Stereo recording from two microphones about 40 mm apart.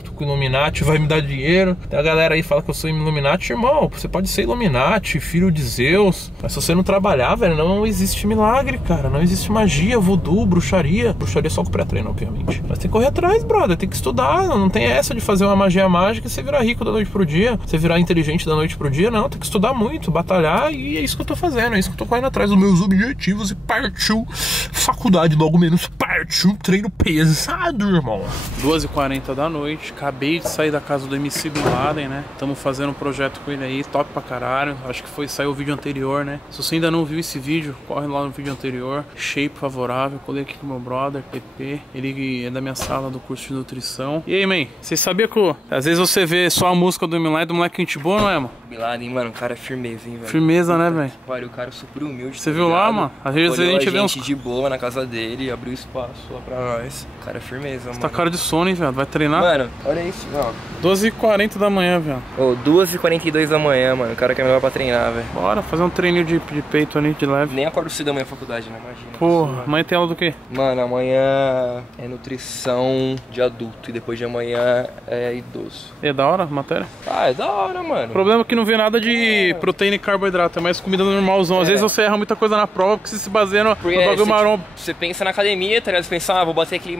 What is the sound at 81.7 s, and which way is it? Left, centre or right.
Speech, right.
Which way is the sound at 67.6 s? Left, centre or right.
Centre.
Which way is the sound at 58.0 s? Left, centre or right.
Centre.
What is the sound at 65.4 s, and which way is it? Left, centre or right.
Speech, centre.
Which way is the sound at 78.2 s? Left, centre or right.
Right.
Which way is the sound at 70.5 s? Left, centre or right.
Centre.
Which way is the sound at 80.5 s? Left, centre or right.
Left.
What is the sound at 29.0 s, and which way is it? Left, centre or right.
Speech, centre.